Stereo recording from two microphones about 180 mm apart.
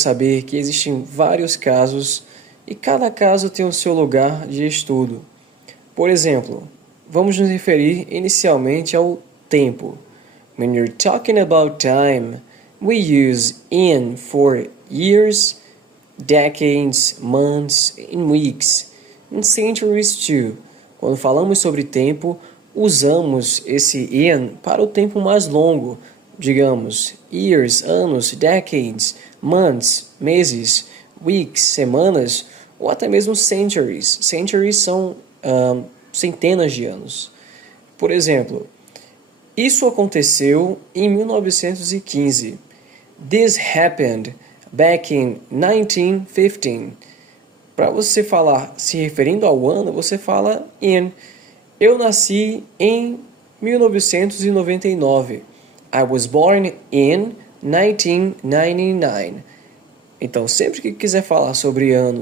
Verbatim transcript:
saber que existem vários casos e cada caso tem o seu lugar de estudo. Por exemplo, vamos nos referir inicialmente ao tempo. When you're talking about time, we use in for years, decades, months, and weeks, and centuries too. Quando falamos sobre tempo, usamos esse in para o tempo mais longo, digamos, years, anos, decades, months, meses, weeks, semanas, ou até mesmo centuries. Centuries são um, centenas de anos. Por exemplo, isso aconteceu em mil novecentos e quinze. This happened back in nineteen fifteen. Para você falar se referindo ao ano, você fala in. Eu nasci em mil novecentos e noventa e nove. I was born in nineteen ninety-nine. Então, sempre que quiser falar sobre anos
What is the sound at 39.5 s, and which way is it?
Speech, 45° right (ahead or behind).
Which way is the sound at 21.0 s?
35° right (ahead or behind).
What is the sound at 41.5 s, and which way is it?
Speech, 45° right (ahead or behind).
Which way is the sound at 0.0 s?
40° right (ahead or behind).